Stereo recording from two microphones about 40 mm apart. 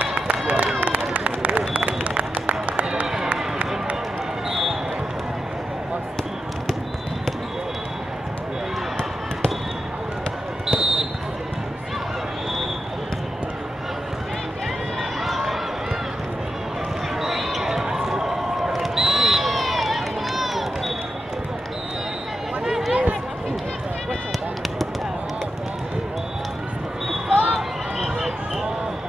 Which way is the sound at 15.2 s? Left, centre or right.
Centre.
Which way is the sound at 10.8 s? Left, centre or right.
Centre.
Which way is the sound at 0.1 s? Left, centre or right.
Right.